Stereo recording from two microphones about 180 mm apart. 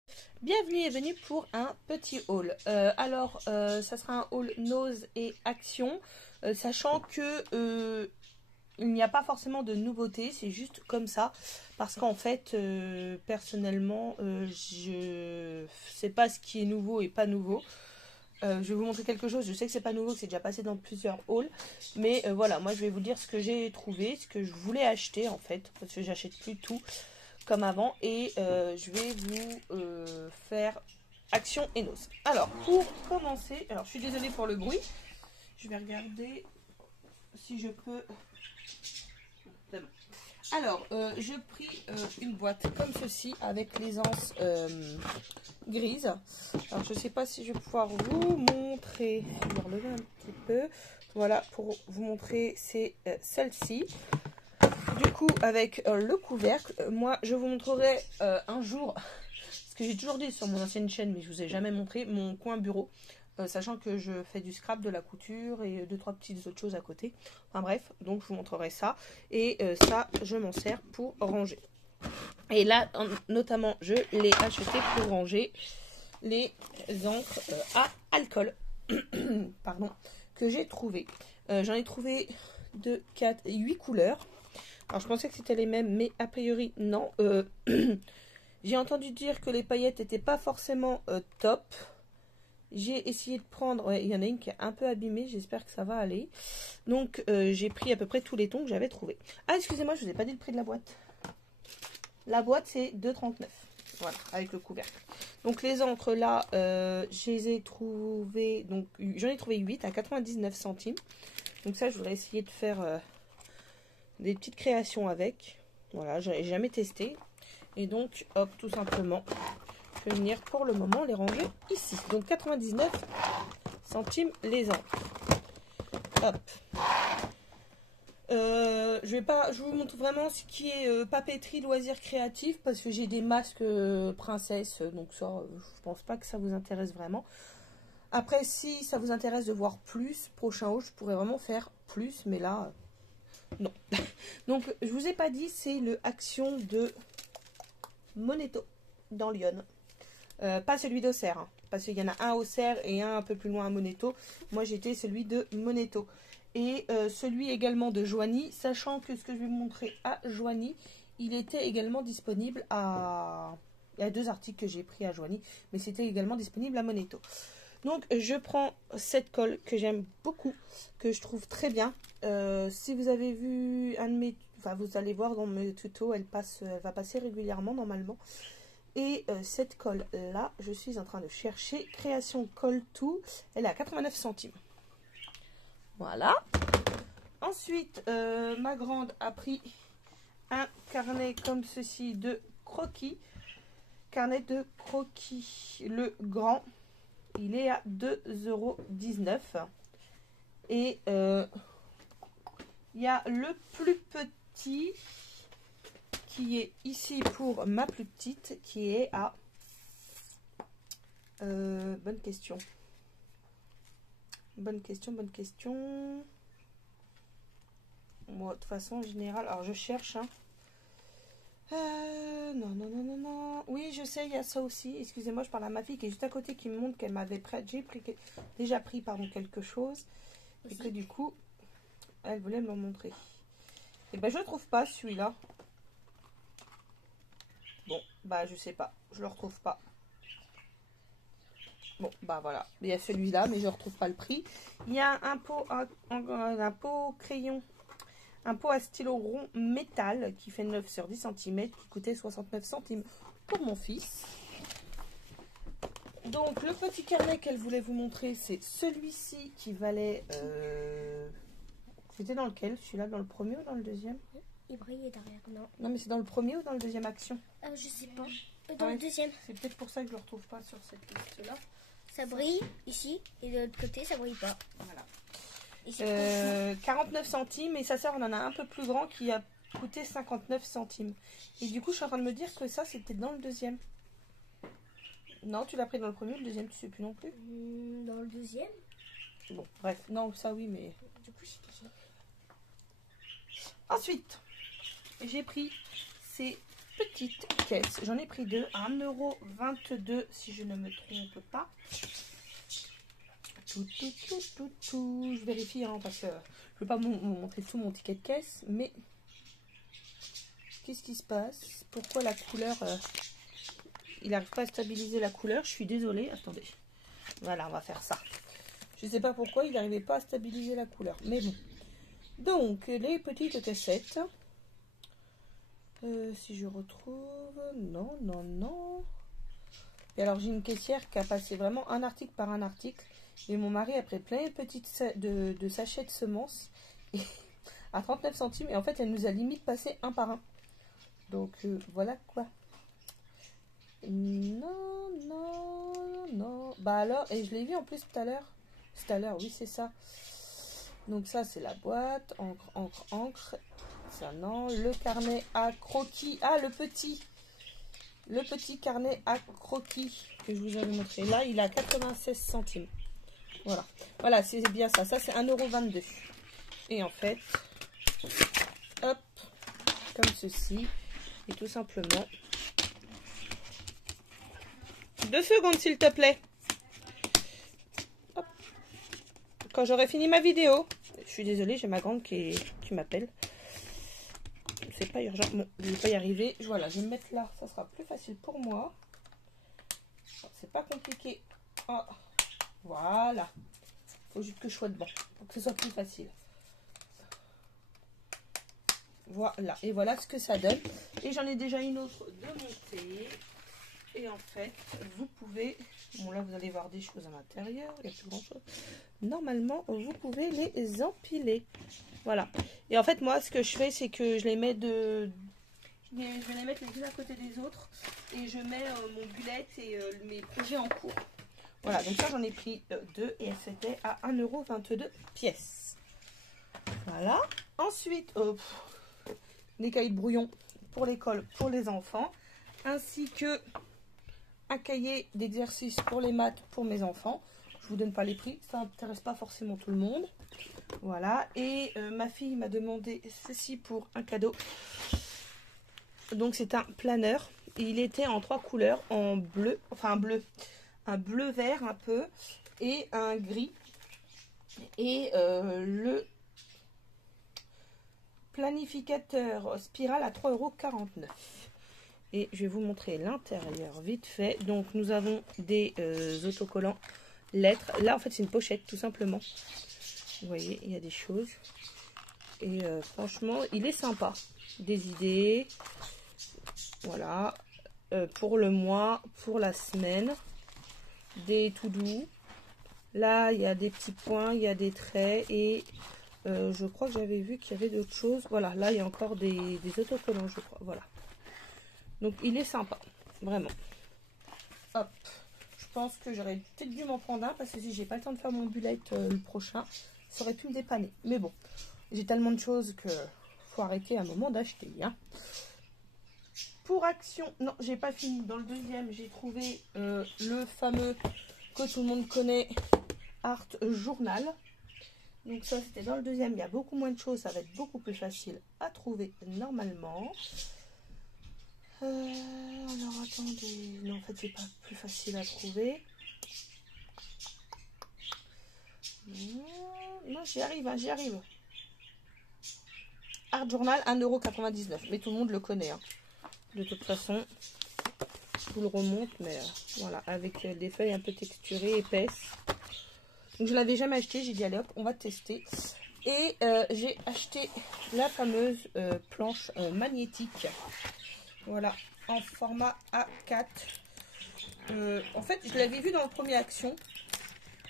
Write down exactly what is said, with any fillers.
Bienvenue et bienvenue pour un petit haul. Euh, alors, euh, ça sera un haul Nose et Action, euh, sachant que euh, il n'y a pas forcément de nouveautés, c'est juste comme ça, parce qu'en fait, euh, personnellement, euh, je sais pas ce qui est nouveau et pas nouveau. Euh, je vais vous montrer quelque chose, je sais que c'est pas nouveau, que c'est déjà passé dans plusieurs hauls, mais euh, voilà, moi je vais vous dire ce que j'ai trouvé, ce que je voulais acheter en fait, parce que j'achète plus tout comme avant, et euh, je vais vous euh, faire Action et Nose. Alors, pour commencer, alors je suis désolée pour le bruit, je vais regarder si je peux... C'est bon. Alors, euh, je pris euh, une boîte comme ceci avec l'aisance euh, grise. Alors, je ne sais pas si je vais pouvoir vous montrer. Je vais relever un petit peu. Voilà, pour vous montrer, c'est euh, celle-ci. Du coup, avec euh, le couvercle, euh, moi, je vous montrerai euh, un jour, ce que j'ai toujours dit sur mon ancienne chaîne, mais je ne vous ai jamais montré, mon coin bureau. Euh, sachant que je fais du scrap, de la couture et deux trois petites autres choses à côté. Enfin bref, donc je vous montrerai ça. Et euh, ça, je m'en sers pour ranger. Et là, en, notamment, je l'ai acheté pour ranger les encres euh, à alcool. Pardon, que j'ai trouvé. Euh, J'en ai trouvé deux, quatre, huit couleurs. Alors je pensais que c'était les mêmes, mais a priori non. Euh, j'ai entendu dire que les paillettes n'étaient pas forcément euh, top. J'ai essayé de prendre, ouais, il y en a une qui est un peu abîmée, j'espère que ça va aller. Donc euh, j'ai pris à peu près tous les tons que j'avais trouvés. Ah, excusez-moi, je ne vous ai pas dit le prix de la boîte. La boîte c'est deux trente-neuf, voilà, avec le couvercle. Donc les encres là, euh, je les ai trouvées, donc j'en ai trouvé huit à quatre-vingt-dix-neuf centimes. Donc ça, je voudrais essayer de faire euh, des petites créations avec. Voilà, je n'ai jamais testé. Et donc, hop, tout simplement... Je vais venir pour le moment les ranger ici. Donc quatre-vingt-dix-neuf centimes les encres. Hop. Euh, je vais pas, je vous montre vraiment ce qui est euh, papeterie, loisirs créatifs, parce que j'ai des masques euh, princesses, donc ça, euh, je pense pas que ça vous intéresse vraiment. Après, si ça vous intéresse de voir plus, prochain haul, je pourrais vraiment faire plus, mais là, euh, non. Donc, je vous ai pas dit, c'est le Action de Moneto dans Lyon. Euh, pas celui d'Auxerre, hein, parce qu'il y en a un à Auxerre et un un peu plus loin à Moneto. Moi, j'étais celui de Moneto. Et euh, celui également de Joigny, sachant que ce que je vais vous montrer à Joigny, il était également disponible à... Il y a deux articles que j'ai pris à Joigny, mais c'était également disponible à Moneto. Donc, je prends cette colle que j'aime beaucoup, que je trouve très bien. Euh, si vous avez vu un de mes... Enfin, vous allez voir dans mes tutos, elle, passe, elle va passer régulièrement, normalement. Et euh, cette colle là, je suis en train de chercher Création Colle Tout. Elle est à quatre-vingt-neuf centimes. Voilà. Ensuite, euh, ma grande a pris un carnet comme ceci de croquis. Carnet de croquis. Le grand, il est à deux euros dix-neuf. Et euh, il y a le plus petit... qui est ici pour ma plus petite, qui est à... Euh, bonne question. Bonne question, bonne question. Moi, de façon générale, alors je cherche. Hein. Euh, non, non, non, non, non. Oui, je sais, il y a ça aussi. Excusez-moi, je parle à ma fille qui est juste à côté, qui me montre qu'elle m'avait pris, j'ai pris, déjà pris pardon, quelque chose. Et que du coup, elle voulait me le montrer. Et ben, je ne trouve pas celui-là. Bon, bah je sais pas, je le retrouve pas. Bon, bah voilà, il y a celui-là, mais je ne retrouve pas le prix. Il y a un pot, un, un, un pot crayon, un pot à stylo rond métal qui fait neuf sur dix centimètres, qui coûtait soixante-neuf centimes pour mon fils. Donc le petit carnet qu'elle voulait vous montrer, c'est celui-ci qui valait... Euh... C'était dans lequel? Celui-là, dans le premier ou dans le deuxième? Il brillait derrière, non. Non, mais c'est dans le premier ou dans le deuxième Action? euh, Je sais pas. Dans ouais, le deuxième. C'est peut-être pour ça que je ne le retrouve pas sur cette liste-là. Ça brille ici, et de l'autre côté, ça brille pas. Voilà. Euh, quarante-neuf centimes, et sa sœur en a un peu plus grand qui a coûté cinquante-neuf centimes. Et du coup, je suis en train de me dire que ça, c'était dans le deuxième. Non, tu l'as pris dans le premier, le deuxième, tu sais plus non plus? Dans le deuxième. Bon, bref. Non, ça oui, mais... Du coup, c'est Ensuite, j'ai pris ces petites caisses. J'en ai pris deux à un euro vingt-deux si je ne me trompe pas. Tout, tout, tout, tout, tout. Je vérifie hein, parce que je ne veux pas vous montrer tout mon ticket de caisse. Mais qu'est-ce qui se passe? Pourquoi la couleur... Euh, il n'arrive pas à stabiliser la couleur. Je suis désolée. Attendez. Voilà, on va faire ça. Je ne sais pas pourquoi il n'arrivait pas à stabiliser la couleur. Mais bon. Donc, les petites cassettes. Euh, si je retrouve... Non, non, non. Et alors, j'ai une caissière qui a passé vraiment un article par un article. Et mon mari a pris plein de petites de, de sachets de semences et, à trente-neuf centimes. Et en fait, elle nous a limite passé un par un. Donc, euh, voilà quoi. Non, non, non. Bah alors, et je l'ai vu en plus tout à l'heure. Tout à l'heure, oui, c'est ça. Donc ça, c'est la boîte. Encre, encre, encre. Ça, non. Le carnet à croquis. Ah, le petit. Le petit carnet à croquis que je vous avais montré. Là, il a quatre-vingt-seize centimes. Voilà, voilà, c'est bien ça. Ça, c'est un euro vingt-deux. Et en fait, hop, comme ceci. Et tout simplement... Deux secondes, s'il te plaît. Hop. Quand j'aurai fini ma vidéo. Je suis désolée, j'ai ma grande qui, qui m'appelle. C'est pas urgent. Bon, je vais pas y arriver. Voilà, je vais me mettre là. Ça sera plus facile pour moi. C'est pas compliqué. Oh. Voilà. Il faut juste que je sois devant pour que ce soit plus facile. Voilà. Et voilà ce que ça donne. Et j'en ai déjà une autre de montée. Et en fait, vous pouvez... Bon, là, vous allez voir des choses à l'intérieur. Il n'y a plus grand-chose. Normalement, vous pouvez les empiler. Voilà. Et en fait, moi, ce que je fais, c'est que je les mets de... Je vais les mettre les unes à côté des autres. Et je mets euh, mon bullet et euh, mes projets en cours. Voilà, donc ça j'en ai pris euh, deux et c'était à un euro vingt-deux pièce. Voilà. Ensuite, euh, pff, des cahiers de brouillon pour l'école, pour les enfants. Ainsi que un cahier d'exercice pour les maths pour mes enfants. Je vous donne pas les prix, ça n'intéresse pas forcément tout le monde. Voilà. Et euh, ma fille m'a demandé ceci pour un cadeau. Donc c'est un planeur. Il était en trois couleurs, en bleu, enfin bleu. Un bleu vert un peu et un gris et euh, le planificateur spirale à trois euros quarante-neuf. Et je vais vous montrer l'intérieur vite fait. Donc nous avons des euh, autocollants lettres. Là en fait c'est une pochette tout simplement. Vous voyez, il y a des choses et euh, franchement il est sympa. Des idées, voilà, euh, pour le mois, pour la semaine. Des tout doux. Là, il y a des petits points, il y a des traits et euh, je crois que j'avais vu qu'il y avait d'autres choses. Voilà, là, il y a encore des, des autocollants, je crois. Voilà. Donc, il est sympa. Vraiment. Hop. Je pense que j'aurais peut-être dû m'en prendre un parce que si j'ai pas le temps de faire mon bullet euh, le prochain, ça aurait pu me dépanner. Mais bon, j'ai tellement de choses que faut arrêter à un moment d'acheter. Hein. Pour Action, non, j'ai pas fini. Dans le deuxième, j'ai trouvé euh, le fameux que tout le monde connaît, Art Journal. Donc ça, c'était dans le deuxième. Il y a beaucoup moins de choses. Ça va être beaucoup plus facile à trouver normalement. Euh, alors, attendez. Non, en fait, c'est pas plus facile à trouver. Non, j'y arrive, hein, j'y arrive. Art Journal, un euro quatre-vingt-dix-neuf. Mais tout le monde le connaît, hein. De toute façon, je vous le remonte, mais euh, voilà, avec euh, des feuilles un peu texturées, épaisses. Donc je l'avais jamais acheté, j'ai dit allez hop, on va tester. Et euh, j'ai acheté la fameuse euh, planche euh, magnétique. Voilà, en format A quatre. Euh, en fait, je l'avais vu dans le premier Action.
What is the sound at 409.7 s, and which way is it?
Speech, 15° left (ahead or behind).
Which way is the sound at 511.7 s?
30° left (ahead or behind).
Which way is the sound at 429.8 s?
20° left (ahead or behind).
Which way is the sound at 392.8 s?
40° left (ahead or behind).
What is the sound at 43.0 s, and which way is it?
Speech, 25° left (ahead or behind).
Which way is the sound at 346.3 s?
20° left (ahead or behind).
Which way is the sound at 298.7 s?
15° right (ahead or behind).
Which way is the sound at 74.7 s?
Centre (ahead or behind).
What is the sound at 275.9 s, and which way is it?
Speech, 80° left.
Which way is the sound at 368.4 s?
55° left (ahead or behind).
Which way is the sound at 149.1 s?
15° right (ahead or behind).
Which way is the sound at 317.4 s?
Centre (ahead or behind).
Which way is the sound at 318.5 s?
35° left (ahead or behind).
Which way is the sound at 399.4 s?
35° left (ahead or behind).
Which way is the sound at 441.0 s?
10° left (ahead or behind).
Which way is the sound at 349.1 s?
20° left (ahead or behind).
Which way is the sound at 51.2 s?
15° left (ahead or behind).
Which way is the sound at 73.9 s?
15° right (ahead or behind).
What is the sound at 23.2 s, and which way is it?
Speech, 5° right (ahead or behind).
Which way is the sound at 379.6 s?
10° left (ahead or behind).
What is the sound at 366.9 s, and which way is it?
Speech, 5° left (ahead or behind).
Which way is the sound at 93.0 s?
10° left (ahead or behind).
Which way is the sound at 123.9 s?
35° left (ahead or behind).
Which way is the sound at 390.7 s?
50° left (ahead or behind).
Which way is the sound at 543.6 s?
25° right (ahead or behind).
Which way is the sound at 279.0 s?
10° left (ahead or behind).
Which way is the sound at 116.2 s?
Centre (ahead or behind).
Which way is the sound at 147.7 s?
20° right (ahead or behind).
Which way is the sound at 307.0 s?
10° left (ahead or behind).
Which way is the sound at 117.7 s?
30° left (ahead or behind).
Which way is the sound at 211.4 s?
5° right (ahead or behind).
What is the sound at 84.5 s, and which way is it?
Speech, centre (ahead or behind).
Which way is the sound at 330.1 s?
30° left (ahead or behind).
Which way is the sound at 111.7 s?
10° right (ahead or behind).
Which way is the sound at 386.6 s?
30° left (ahead or behind).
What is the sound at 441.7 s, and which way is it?
Speech, 10° right (ahead or behind).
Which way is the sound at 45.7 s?
25° left (ahead or behind).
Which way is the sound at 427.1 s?
45° left (ahead or behind).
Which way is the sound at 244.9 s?
10° left (ahead or behind).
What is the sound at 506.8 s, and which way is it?
A woman's voice, 15° left (ahead or behind).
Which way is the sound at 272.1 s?
75° left (ahead or behind).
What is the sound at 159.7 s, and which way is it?
Speech, 25° left (ahead or behind).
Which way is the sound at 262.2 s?
15° left (ahead or behind).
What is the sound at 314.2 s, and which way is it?
Speech, centre (ahead or behind).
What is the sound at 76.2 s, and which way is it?
Speech, 35° left (ahead or behind).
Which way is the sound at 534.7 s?
Centre (ahead or behind).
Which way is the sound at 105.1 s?
Centre (ahead or behind).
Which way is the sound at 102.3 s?
15° right (ahead or behind).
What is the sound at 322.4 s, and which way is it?
Speech, 35° left (ahead or behind).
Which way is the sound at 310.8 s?
25° left (ahead or behind).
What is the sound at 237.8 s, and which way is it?
Speech, 10° right (ahead or behind).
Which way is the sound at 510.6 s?
25° left (ahead or behind).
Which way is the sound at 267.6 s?
85° left.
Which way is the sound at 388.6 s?
50° left (ahead or behind).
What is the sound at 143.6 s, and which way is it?
Speech, centre (ahead or behind).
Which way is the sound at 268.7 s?
80° left.